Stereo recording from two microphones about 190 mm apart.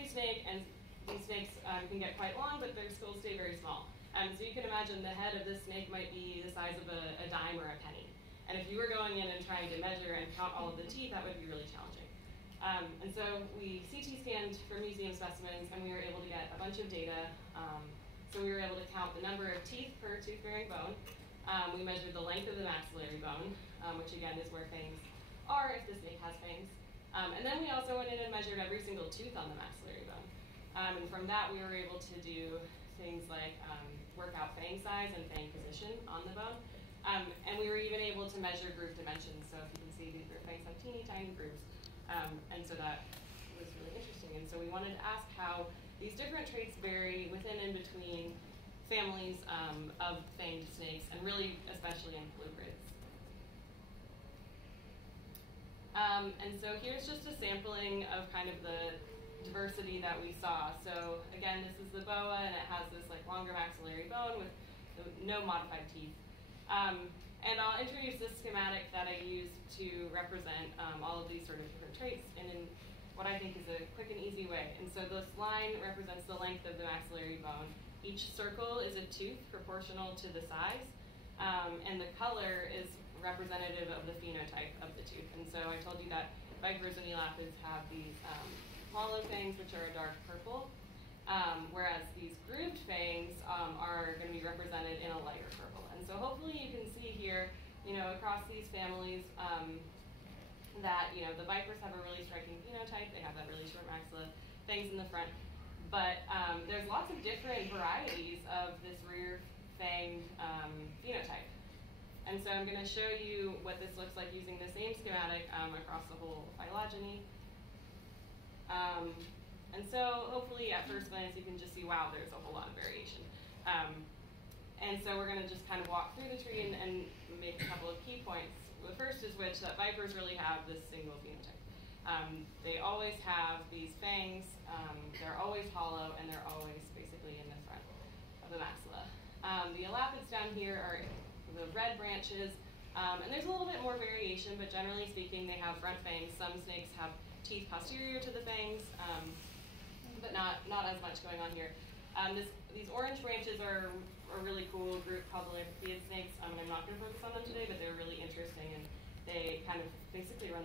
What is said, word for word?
snake, and these snakes um, can get quite long, but they still stay very small. Um, so you can imagine the head of this snake might be the size of a, a dime or a penny. And if you were going in and trying to measure and count all of the teeth, that would be really challenging. Um, and so we C T scanned for museum specimens, and we were able to get a bunch of data. Um, so we were able to count the number of teeth per tooth-bearing bone. Um, we measured the length of the maxillary bone, um, which again is where fangs are if the snake has fangs. Um, and then we also went in and measured every single tooth on the maxillary bone. Um, and from that, we were able to do things like um, work out fang size and fang position on the bone. Um, and we were even able to measure groove dimensions. So if you can see, these fangs have teeny tiny grooves. Um, and so that was really interesting. And so we wanted to ask how these different traits vary within and between families um, of fanged snakes, and really especially in colubrids. Um, and so here's just a sampling of kind of the diversity that we saw. So again, this is the boa, and it has this like longer maxillary bone with no modified teeth. Um, and I'll introduce this schematic that I used to represent um, all of these sort of different traits in, in what I think is a quick and easy way. And so this line represents the length of the maxillary bone. Each circle is a tooth proportional to the size, um, and the color is representative of the phenotype of the tooth. And so I told you that vipers and elapids have these um, hollow fangs, which are a dark purple, um, whereas these grooved fangs um, are going to be represented in a lighter purple. And so hopefully you can see here, you know, across these families um, that, you know, the vipers have a really striking phenotype. They have that really short maxilla, fangs in the front. But um, there's lots of different varieties of this rear fanged um, phenotype. And so I'm going to show you what this looks like using the same schematic um, across the whole phylogeny. Um, and so hopefully at first glance you can just see, wow, there's a whole lot of variation. Um, and so we're going to just kind of walk through the tree and, and make a couple of key points. The first is which that vipers really have this single phenotype. Um, they always have these fangs, um, they're always hollow, and they're always basically in the front of the maxilla. Um, the elapids down here are the red branches, um, and there's a little bit more variation, but generally speaking, they have front fangs. Some snakes have teeth posterior to the fangs, um, but not, not as much going on here. Um, this, these orange branches are a really cool group called the Lyricophiid snakes. Um, and I'm not going to focus on them today, but they're really interesting, and they kind of basically run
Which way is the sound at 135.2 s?
15° right (ahead or behind).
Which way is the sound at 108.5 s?
20° right (ahead or behind).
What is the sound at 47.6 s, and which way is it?
A woman's voice, 20° right (ahead or behind).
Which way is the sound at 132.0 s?
20° right (ahead or behind).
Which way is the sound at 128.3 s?
20° right (ahead or behind).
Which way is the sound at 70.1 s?
25° right (ahead or behind).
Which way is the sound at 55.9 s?
25° right (ahead or behind).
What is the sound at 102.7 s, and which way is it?
A woman's voice, 20° right (ahead or behind).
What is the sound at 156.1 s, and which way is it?
A woman's voice, 20° right (ahead or behind).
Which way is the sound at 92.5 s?
20° right (ahead or behind).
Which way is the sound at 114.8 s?
20° right (ahead or behind).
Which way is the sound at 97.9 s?
20° right (ahead or behind).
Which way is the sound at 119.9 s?
20° right (ahead or behind).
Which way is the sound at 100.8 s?
20° right (ahead or behind).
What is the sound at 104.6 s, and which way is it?
A woman's voice, 20° right (ahead or behind).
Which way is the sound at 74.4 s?
20° right (ahead or behind).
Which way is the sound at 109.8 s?
20° right (ahead or behind).